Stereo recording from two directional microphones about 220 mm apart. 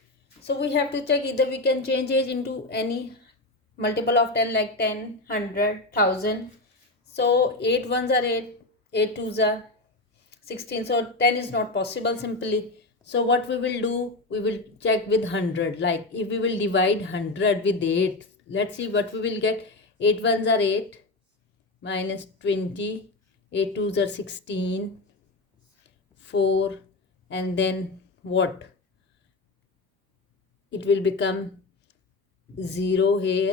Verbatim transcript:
So we have to check either we can change age into any multiple of ten, like ten, one hundred, one thousand. So eight ones are eight, eight twos are sixteen. So ten is not possible simply. So what we will do, we will check with one hundred. Like if we will divide one hundred with eight, let's see what we will get. eight ones are eight, minus twenty, eight twos are sixteen, four, and then what? It will become zero here.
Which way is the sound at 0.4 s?
50° left (ahead or behind).